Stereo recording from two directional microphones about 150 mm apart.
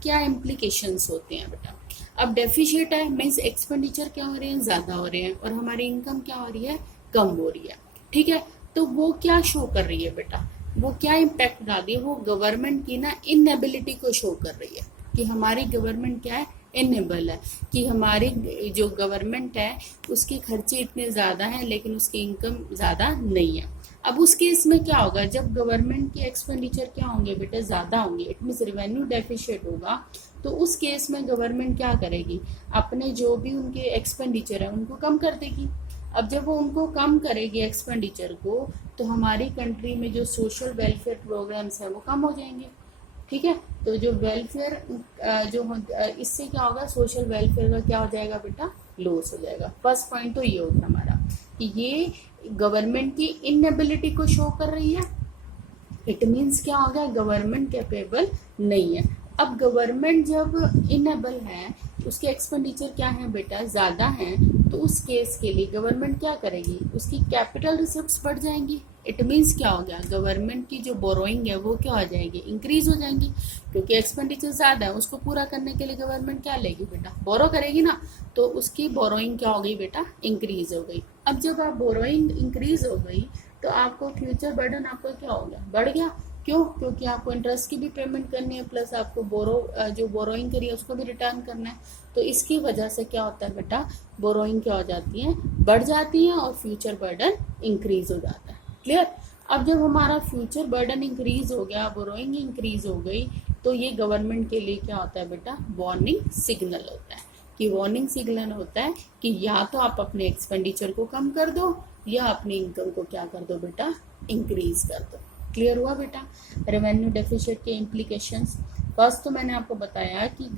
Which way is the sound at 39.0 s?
60° right (ahead or behind).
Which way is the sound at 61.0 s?
40° right (ahead or behind).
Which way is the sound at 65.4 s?
40° right (ahead or behind).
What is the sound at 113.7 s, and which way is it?
A woman's voice, 50° right (ahead or behind).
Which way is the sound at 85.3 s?
60° right (ahead or behind).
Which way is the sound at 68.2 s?
60° right (ahead or behind).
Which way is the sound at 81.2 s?
65° right (ahead or behind).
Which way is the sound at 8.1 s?
60° right (ahead or behind).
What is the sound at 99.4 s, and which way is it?
Speech, 45° right (ahead or behind).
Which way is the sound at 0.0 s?
45° right (ahead or behind).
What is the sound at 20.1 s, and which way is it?
A woman's voice, 55° right (ahead or behind).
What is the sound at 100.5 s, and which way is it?
A woman's voice, 45° right (ahead or behind).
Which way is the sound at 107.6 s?
55° right (ahead or behind).